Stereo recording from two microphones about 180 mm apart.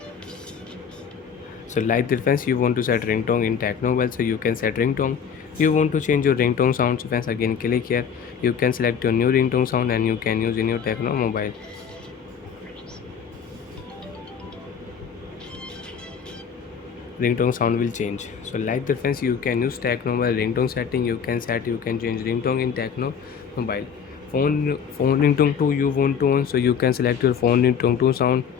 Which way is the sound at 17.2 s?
50° left (ahead or behind).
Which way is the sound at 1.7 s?
45° left (ahead or behind).